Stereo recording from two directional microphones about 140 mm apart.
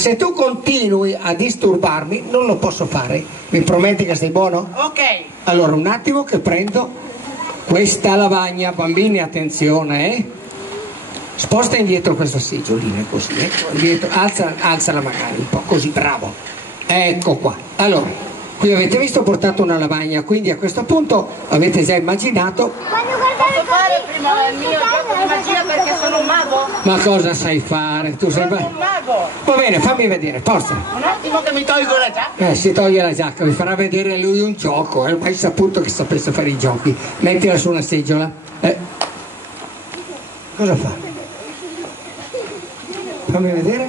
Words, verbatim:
Se tu continui a disturbarmi non lo posso fare. Mi prometti che sei buono? Ok. Allora un attimo che prendo questa lavagna, bambini attenzione, eh? Sposta indietro questa seggiolina così, eh? Indietro, alza, alzala magari un po', così, bravo. Ecco qua. Allora, qui avete visto ho portato una lavagna, quindi a questo punto avete già immaginato. Posso fare prima il mio gioco di magia perché sono un mago? Ma cosa sai fare? Tu sei un mago. Va bene, fammi vedere, forza. Un attimo che mi tolgo la giacca. Eh, si toglie la giacca, mi farà vedere lui un gioco, eh, mai saputo che sapesse fare i giochi. Mettila su una seggiola. Eh. Cosa fa? Fammi vedere.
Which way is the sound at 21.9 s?
15° right (ahead or behind).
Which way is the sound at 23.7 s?
15° right (ahead or behind).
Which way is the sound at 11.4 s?
15° right (ahead or behind).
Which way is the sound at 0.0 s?
15° right (ahead or behind).